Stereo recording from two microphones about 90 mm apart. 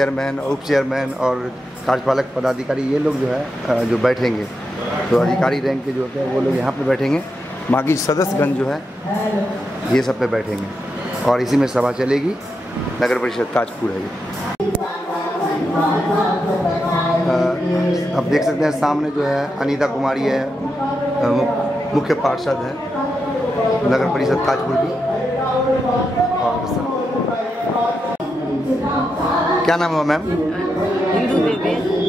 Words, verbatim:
Chairman, उप chairman और कार्यपालक पदाधिकारी ये लोग जो है जो बैठेंगे, तो अधिकारी रैंक के जो होते हैं वो लोग यहाँ पे बैठेंगे, बाकी सदस्यगण जो है ये सब पे बैठेंगे और इसी में सभा चलेगी। नगर परिषद ताजपुर है ये। अब देख सकते हैं सामने जो है अनीता कुमारी है, मुख्य पार्षद है नगर परिषद ताजपुर की। और क्या नाम है मैम?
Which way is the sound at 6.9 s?
5° left (ahead or behind).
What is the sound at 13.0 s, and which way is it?
A man's voice, 10° left (ahead or behind).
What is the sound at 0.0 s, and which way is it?
Speech, centre (ahead or behind).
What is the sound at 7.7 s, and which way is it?
Speech, 30° left (ahead or behind).